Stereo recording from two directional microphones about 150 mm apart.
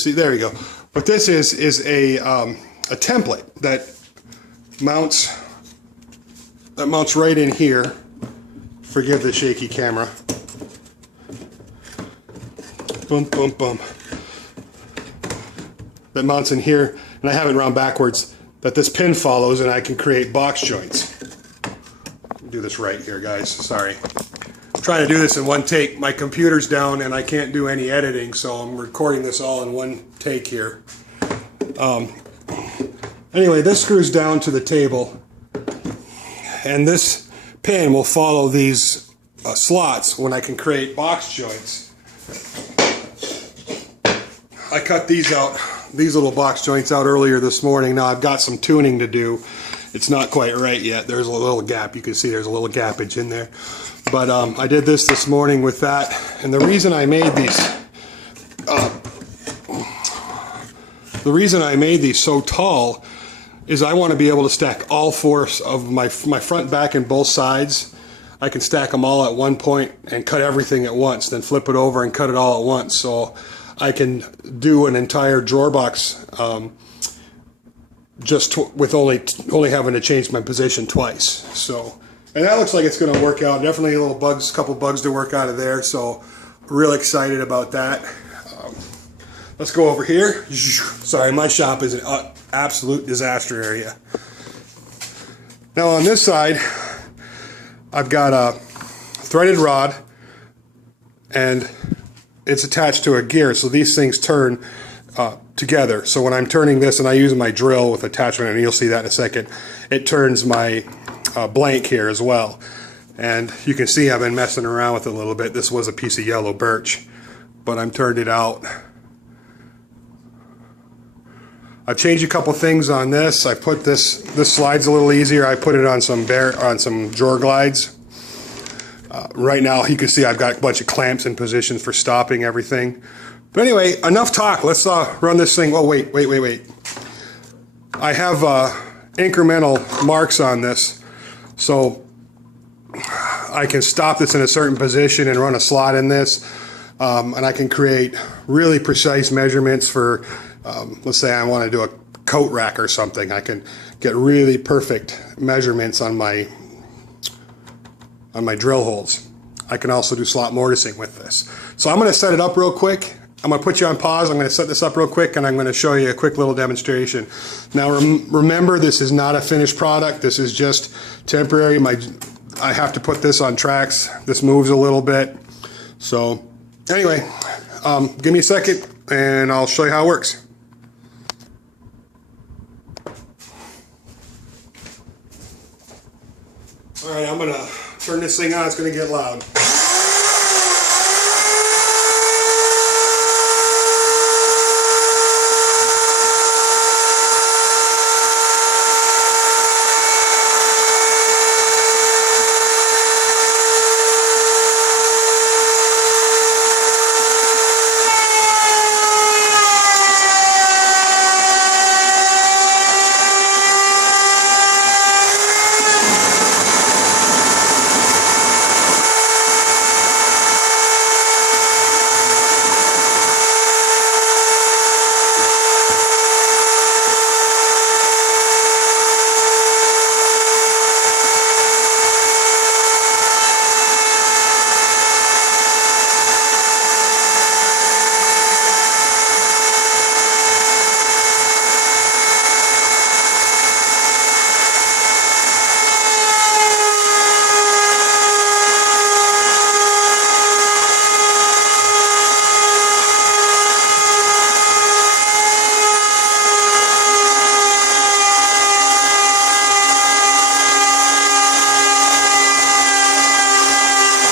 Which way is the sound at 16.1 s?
40° left (ahead or behind).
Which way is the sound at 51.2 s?
25° left (ahead or behind).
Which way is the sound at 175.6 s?
35° left (ahead or behind).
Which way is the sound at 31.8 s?
60° right (ahead or behind).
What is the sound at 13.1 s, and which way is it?
Speech, 40° left (ahead or behind).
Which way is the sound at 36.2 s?
60° right (ahead or behind).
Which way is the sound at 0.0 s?
25° left (ahead or behind).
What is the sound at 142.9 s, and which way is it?
Speech, 5° left (ahead or behind).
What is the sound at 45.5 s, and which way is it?
Speech, 20° left (ahead or behind).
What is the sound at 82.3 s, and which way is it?
Speech, 50° left (ahead or behind).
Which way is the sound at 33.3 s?
45° right (ahead or behind).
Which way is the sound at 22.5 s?
30° left (ahead or behind).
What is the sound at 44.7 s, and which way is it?
Speech, 90° left.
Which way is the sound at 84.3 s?
30° left (ahead or behind).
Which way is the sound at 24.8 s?
Centre (ahead or behind).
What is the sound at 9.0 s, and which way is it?
Speech, 35° left (ahead or behind).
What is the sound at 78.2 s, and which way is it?
Speech, 40° left (ahead or behind).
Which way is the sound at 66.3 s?
45° left (ahead or behind).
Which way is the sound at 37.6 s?
55° right (ahead or behind).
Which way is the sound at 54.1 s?
40° left (ahead or behind).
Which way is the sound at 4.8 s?
90° left.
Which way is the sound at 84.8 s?
5° right (ahead or behind).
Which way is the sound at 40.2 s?
30° right (ahead or behind).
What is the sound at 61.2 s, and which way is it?
Speech, 35° left (ahead or behind).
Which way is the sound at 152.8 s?
25° left (ahead or behind).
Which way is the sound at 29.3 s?
45° right (ahead or behind).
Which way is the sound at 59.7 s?
40° left (ahead or behind).